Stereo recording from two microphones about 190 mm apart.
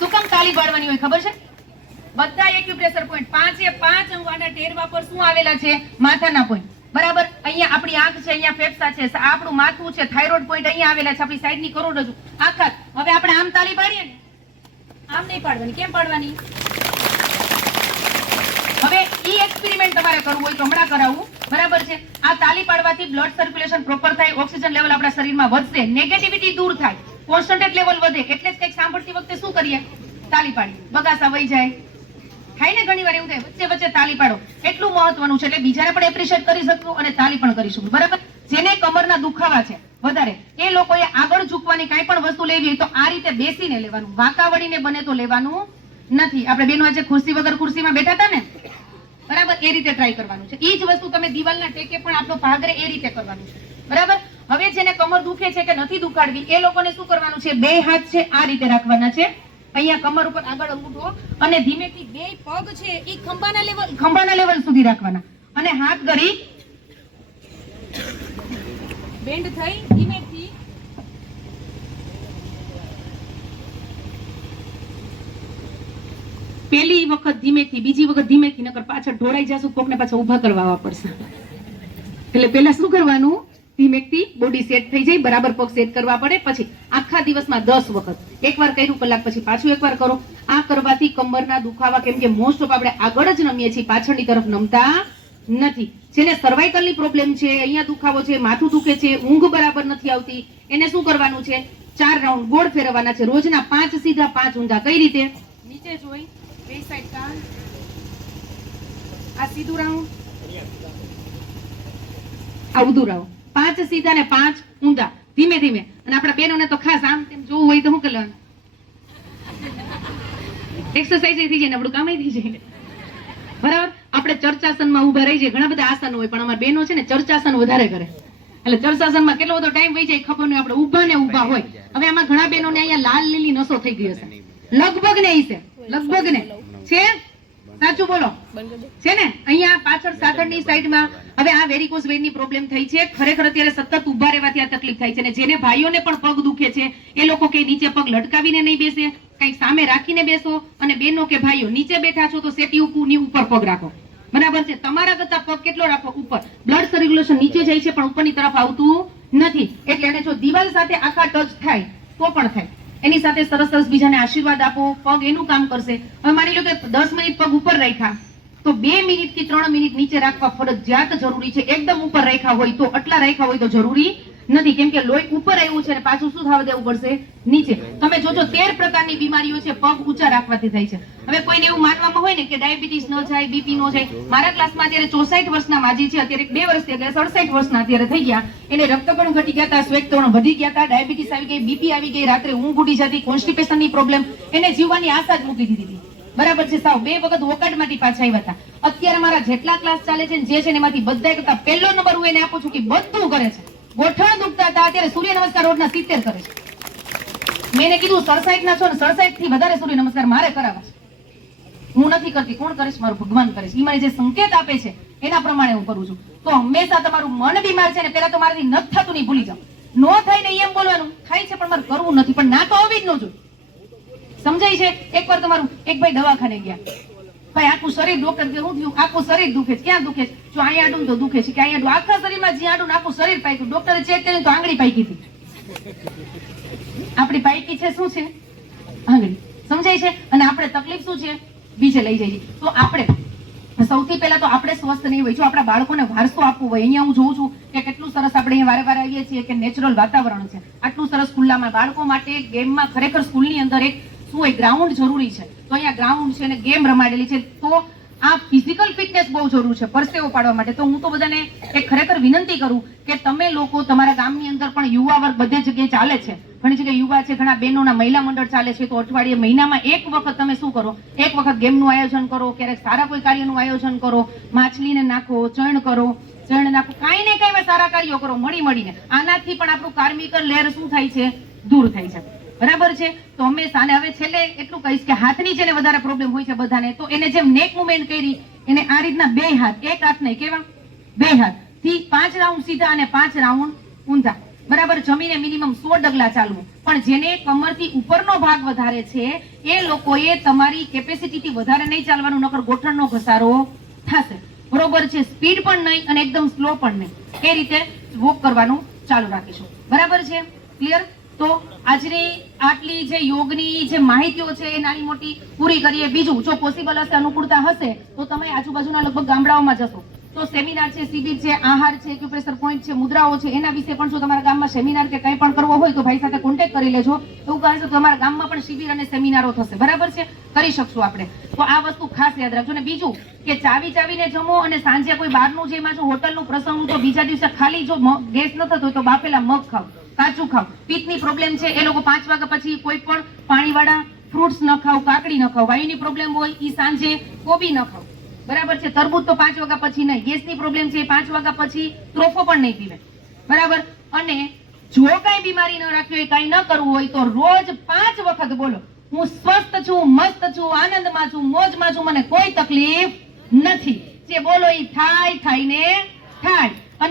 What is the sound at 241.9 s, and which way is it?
A woman's voice, 30° right (ahead or behind).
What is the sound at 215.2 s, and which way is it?
A woman's voice, 30° right (ahead or behind).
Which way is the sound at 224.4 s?
30° right (ahead or behind).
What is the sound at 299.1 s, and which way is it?
A woman's voice, 45° right (ahead or behind).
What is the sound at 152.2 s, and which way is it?
A woman's voice, 30° right (ahead or behind).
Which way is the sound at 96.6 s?
35° right (ahead or behind).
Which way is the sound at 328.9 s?
35° right (ahead or behind).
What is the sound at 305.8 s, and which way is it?
A woman's voice, 35° right (ahead or behind).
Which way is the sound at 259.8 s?
50° right (ahead or behind).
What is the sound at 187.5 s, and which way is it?
A woman's voice, 30° right (ahead or behind).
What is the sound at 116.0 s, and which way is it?
A woman's voice, 30° right (ahead or behind).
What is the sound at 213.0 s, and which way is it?
A woman's voice, 35° right (ahead or behind).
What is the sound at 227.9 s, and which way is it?
A woman's voice, 40° right (ahead or behind).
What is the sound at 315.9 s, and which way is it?
A woman's voice, 30° right (ahead or behind).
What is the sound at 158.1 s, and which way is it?
A woman's voice, 30° right (ahead or behind).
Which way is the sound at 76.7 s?
30° right (ahead or behind).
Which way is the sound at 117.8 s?
45° right (ahead or behind).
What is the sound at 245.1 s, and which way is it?
A woman's voice, 35° right (ahead or behind).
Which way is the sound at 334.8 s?
35° right (ahead or behind).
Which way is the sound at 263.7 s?
45° right (ahead or behind).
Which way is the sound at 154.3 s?
30° right (ahead or behind).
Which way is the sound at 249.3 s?
45° right (ahead or behind).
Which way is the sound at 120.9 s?
40° right (ahead or behind).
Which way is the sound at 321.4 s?
35° right (ahead or behind).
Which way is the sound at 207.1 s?
50° left (ahead or behind).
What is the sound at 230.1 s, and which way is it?
A woman's voice, 35° right (ahead or behind).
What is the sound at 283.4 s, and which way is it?
A woman's voice, 35° right (ahead or behind).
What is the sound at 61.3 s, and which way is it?
A woman's voice, 45° right (ahead or behind).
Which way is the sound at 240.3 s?
30° right (ahead or behind).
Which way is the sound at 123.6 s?
40° right (ahead or behind).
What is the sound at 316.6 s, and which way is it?
A woman's voice, 45° right (ahead or behind).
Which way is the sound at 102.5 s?
30° right (ahead or behind).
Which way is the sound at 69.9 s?
30° right (ahead or behind).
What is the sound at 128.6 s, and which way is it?
Speech, 25° right (ahead or behind).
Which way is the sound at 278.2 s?
40° right (ahead or behind).